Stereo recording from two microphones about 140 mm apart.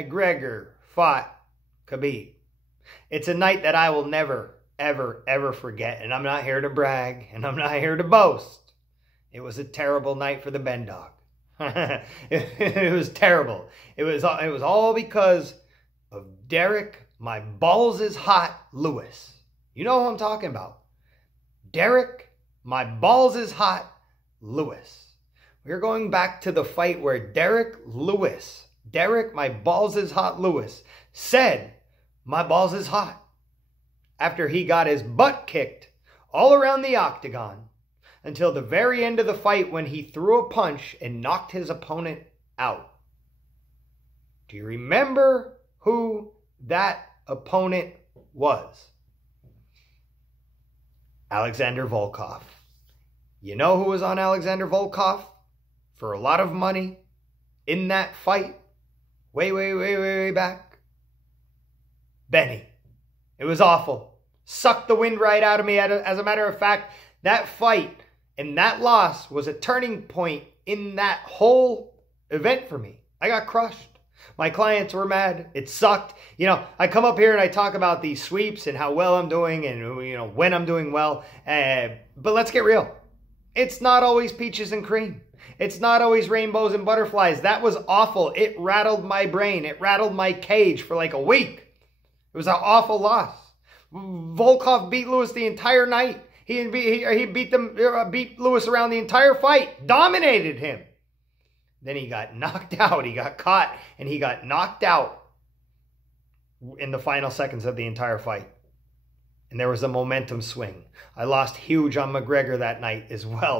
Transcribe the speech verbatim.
McGregor fought Khabib. It's a night that I will never, ever, ever forget. And I'm not here to brag, and I'm not here to boast. It was a terrible night for the Ben Dog. it, it was terrible. It was, it was all because of Derek, my balls is hot, Lewis. You know who I'm talking about. Derek, my balls is hot, Lewis. We're going back to the fight where Derek Lewis, Derek, my balls is hot, Lewis, said, my balls is hot, after he got his butt kicked all around the octagon until the very end of the fight when he threw a punch and knocked his opponent out. Do you remember who that opponent was? Alexander Volkov. You know who was on Alexander Volkov for a lot of money in that fight? Way, way, way, way, way back. Benny. It was awful. Sucked the wind right out of me. As a matter of fact, that fight and that loss was a turning point in that whole event for me. I got crushed. My clients were mad. It sucked. You know, I come up here and I talk about these sweeps and how well I'm doing and, you know, when I'm doing well. Uh, but let's get real. It's not always peaches and cream. It's not always rainbows and butterflies. That was awful. It rattled my brain. It rattled my cage for like a week. It was an awful loss. Volkov beat Lewis the entire night. He, he, he beat, them, beat Lewis around the entire fight. Dominated him. Then he got knocked out. He got caught and he got knocked out in the final seconds of the entire fight. And there was a momentum swing. I lost huge on McGregor that night as well.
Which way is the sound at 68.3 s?
5° right (ahead or behind).